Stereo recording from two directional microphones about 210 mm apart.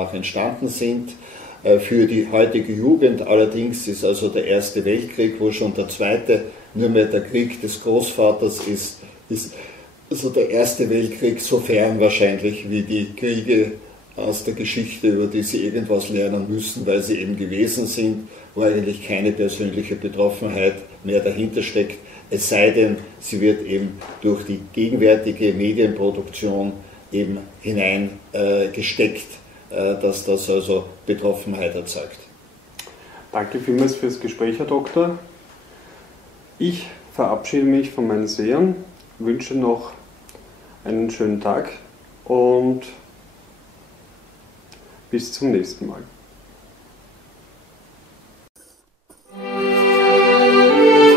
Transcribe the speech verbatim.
auch entstanden sind. Für die heutige Jugend allerdings ist also der Erste Weltkrieg, wo schon der zweite nur mehr der Krieg des Großvaters ist, ist also der Erste Weltkrieg so fern wahrscheinlich wie die Kriege aus der Geschichte, über die sie irgendwas lernen müssen, weil sie eben gewesen sind, wo eigentlich keine persönliche Betroffenheit mehr dahinter steckt, es sei denn, sie wird eben durch die gegenwärtige Medienproduktion eben hineingesteckt, äh, dass das also Betroffenheit erzeugt. Danke vielmals fürs Gespräch, Herr Doktor. Ich verabschiede mich von meinen Sehern, wünsche noch einen schönen Tag und bis zum nächsten Mal.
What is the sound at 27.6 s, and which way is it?
Speech, 35° right (ahead or behind).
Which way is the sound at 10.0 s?
40° right (ahead or behind).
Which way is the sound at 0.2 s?
35° right (ahead or behind).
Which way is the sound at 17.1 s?
35° right (ahead or behind).